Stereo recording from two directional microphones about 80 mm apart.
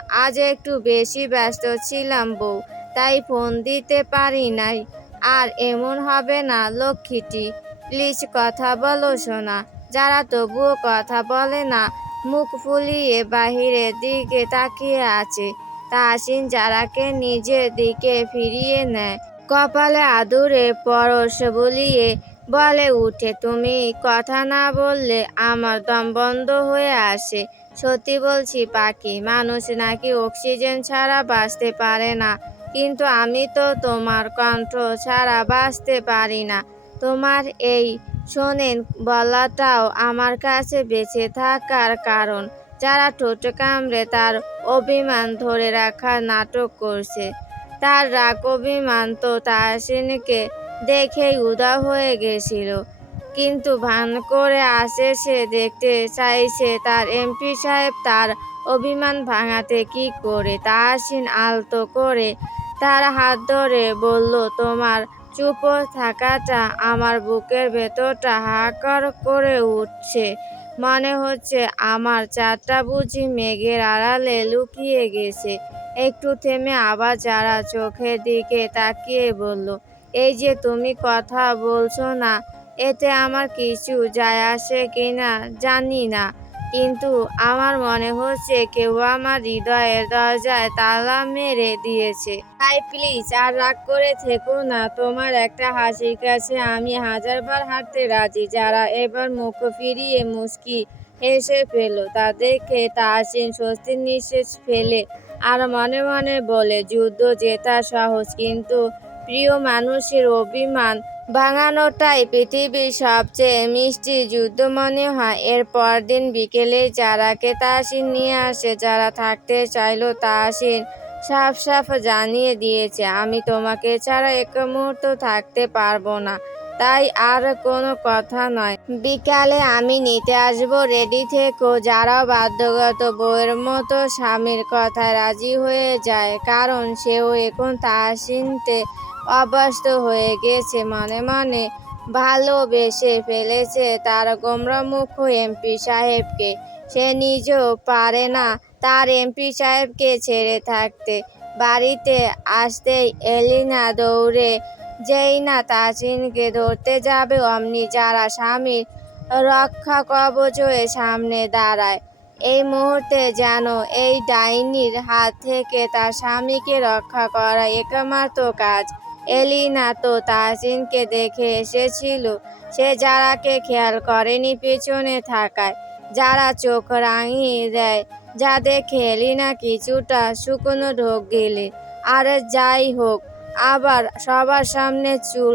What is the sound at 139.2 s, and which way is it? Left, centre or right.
A child's voice, right.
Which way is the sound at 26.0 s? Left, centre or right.
Right.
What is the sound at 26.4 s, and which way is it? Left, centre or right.
Speech, right.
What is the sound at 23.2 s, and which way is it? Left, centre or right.
Speech, right.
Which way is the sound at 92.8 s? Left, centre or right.
Right.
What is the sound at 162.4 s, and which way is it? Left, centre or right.
Speech, right.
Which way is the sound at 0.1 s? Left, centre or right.
Right.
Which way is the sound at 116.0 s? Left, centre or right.
Right.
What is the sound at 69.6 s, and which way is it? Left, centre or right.
Speech, right.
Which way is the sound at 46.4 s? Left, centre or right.
Right.